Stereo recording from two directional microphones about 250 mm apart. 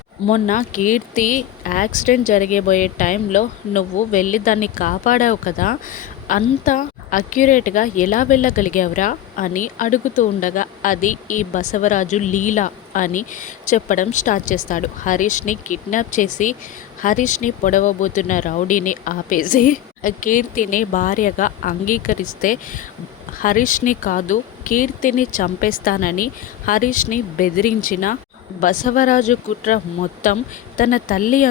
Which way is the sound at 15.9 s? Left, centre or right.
Left.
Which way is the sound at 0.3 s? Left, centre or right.
Left.